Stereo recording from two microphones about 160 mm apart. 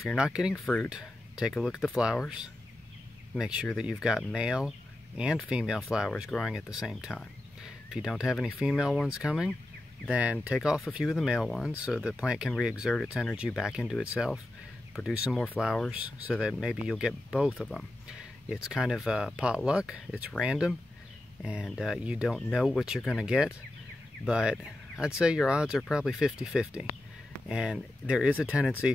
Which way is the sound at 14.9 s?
5° right (ahead or behind).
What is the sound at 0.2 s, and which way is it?
Speech, 5° right (ahead or behind).